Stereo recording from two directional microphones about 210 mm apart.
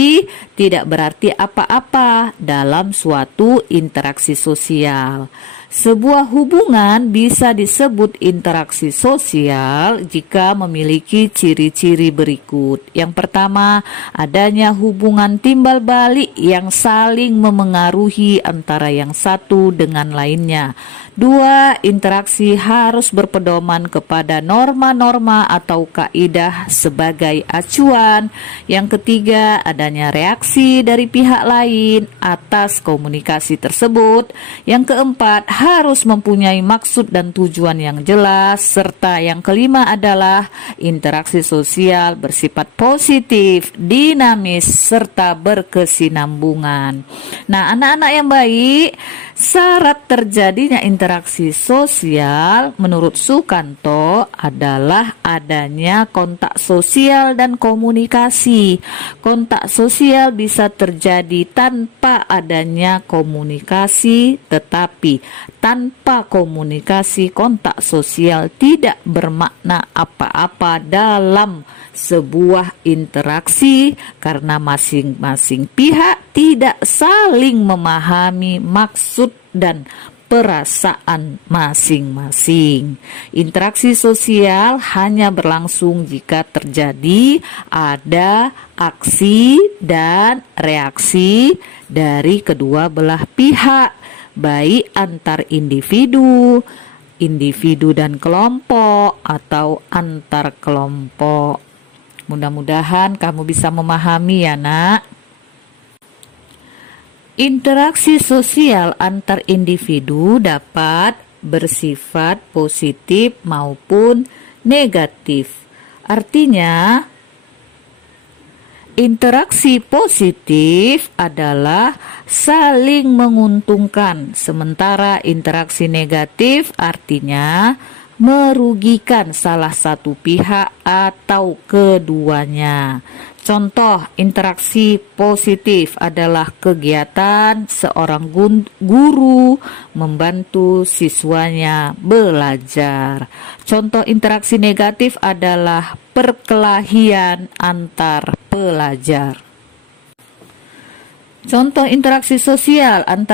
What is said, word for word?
tidak berarti apa-apa dalam suatu interaksi sosial. Sebuah hubungan bisa disebut interaksi sosial jika memiliki ciri-ciri berikut. Yang pertama, adanya hubungan timbal balik yang saling memengaruhi antara yang satu dengan lainnya. Dua, interaksi harus berpedoman kepada norma-norma atau kaidah sebagai acuan. Yang ketiga, adanya reaksi dari pihak lain atas komunikasi tersebut. Yang keempat, harus mempunyai maksud dan tujuan yang jelas, serta yang kelima adalah interaksi sosial bersifat positif, dinamis, serta berkesinambungan. Nah, anak-anak yang baik, syarat terjadinya interaksi sosial menurut Sukanto adalah adanya kontak sosial dan komunikasi. Kontak sosial bisa terjadi tanpa adanya komunikasi, tetapi tanpa komunikasi, kontak sosial tidak bermakna apa-apa dalam sebuah interaksi karena masing-masing pihak tidak saling memahami maksud dan perasaan masing-masing. Interaksi sosial hanya berlangsung jika terjadi ada aksi dan reaksi dari kedua belah pihak, baik antar individu, individu dan kelompok, atau antar kelompok. Mudah-mudahan kamu bisa memahami ya, Nak. Interaksi sosial antar individu dapat bersifat positif maupun negatif. Artinya, interaksi positif adalah saling menguntungkan, sementara interaksi negatif artinya merugikan salah satu pihak atau keduanya. Contoh interaksi positif adalah kegiatan seorang guru membantu siswanya belajar. Contoh interaksi negatif adalah perkelahian antar pelajar. Contoh interaksi sosial antar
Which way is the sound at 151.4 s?
35° left (ahead or behind).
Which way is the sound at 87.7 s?
40° left (ahead or behind).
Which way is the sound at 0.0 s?
40° left (ahead or behind).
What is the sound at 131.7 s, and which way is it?
Speech, 40° left (ahead or behind).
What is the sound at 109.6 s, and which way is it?
Speech, 40° left (ahead or behind).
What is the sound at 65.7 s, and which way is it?
A woman's voice, 40° left (ahead or behind).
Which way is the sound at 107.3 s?
40° left (ahead or behind).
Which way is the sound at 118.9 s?
45° left (ahead or behind).